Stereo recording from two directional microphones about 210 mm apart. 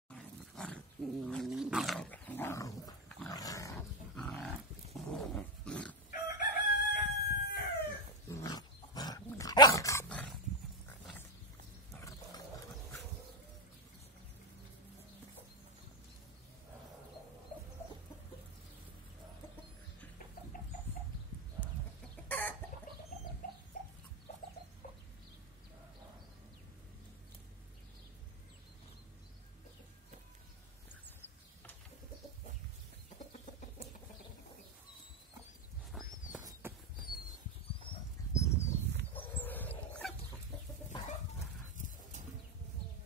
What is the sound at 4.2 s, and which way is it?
Dog, centre (ahead or behind).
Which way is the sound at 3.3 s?
15° left (ahead or behind).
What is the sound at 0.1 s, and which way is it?
Roaring cats, 5° left (ahead or behind).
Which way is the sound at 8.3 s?
15° left (ahead or behind).